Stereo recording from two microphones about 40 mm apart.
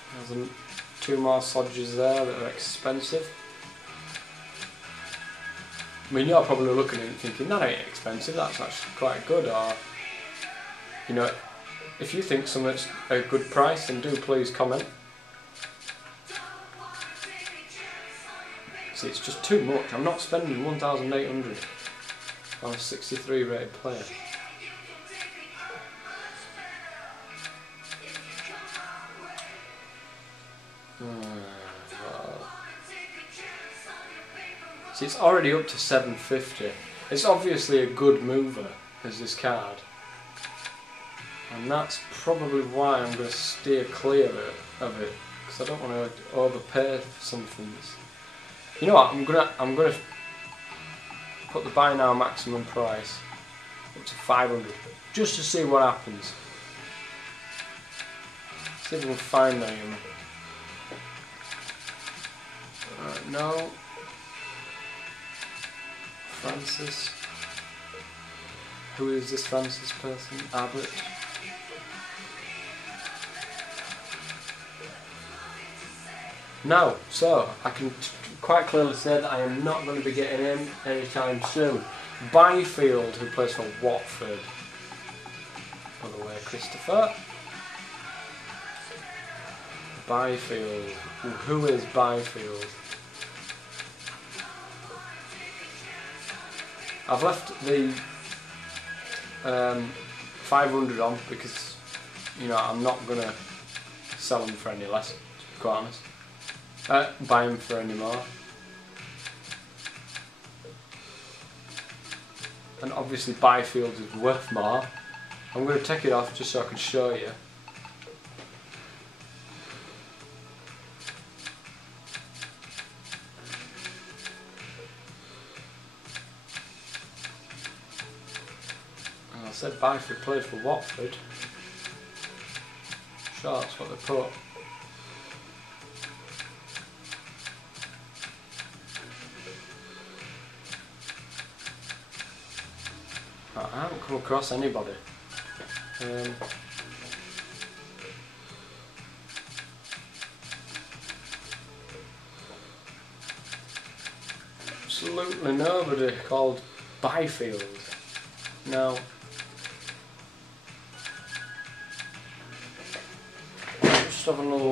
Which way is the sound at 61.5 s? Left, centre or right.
Centre.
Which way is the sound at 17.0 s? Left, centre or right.
Centre.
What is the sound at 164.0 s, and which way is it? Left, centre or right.
Cupboard open or close, right.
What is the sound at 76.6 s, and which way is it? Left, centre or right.
Speech, centre.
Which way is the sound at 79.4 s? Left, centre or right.
Centre.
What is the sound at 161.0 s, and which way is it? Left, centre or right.
Music, centre.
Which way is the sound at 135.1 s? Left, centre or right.
Centre.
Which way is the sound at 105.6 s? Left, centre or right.
Centre.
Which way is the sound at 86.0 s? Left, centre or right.
Centre.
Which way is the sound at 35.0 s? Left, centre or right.
Centre.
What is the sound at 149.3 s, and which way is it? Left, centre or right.
Mechanisms, centre.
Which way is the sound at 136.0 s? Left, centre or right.
Centre.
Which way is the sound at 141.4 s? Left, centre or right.
Centre.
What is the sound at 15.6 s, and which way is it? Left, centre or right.
Tick-tock, centre.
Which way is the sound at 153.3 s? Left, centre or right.
Centre.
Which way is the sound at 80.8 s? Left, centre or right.
Left.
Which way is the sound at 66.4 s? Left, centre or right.
Centre.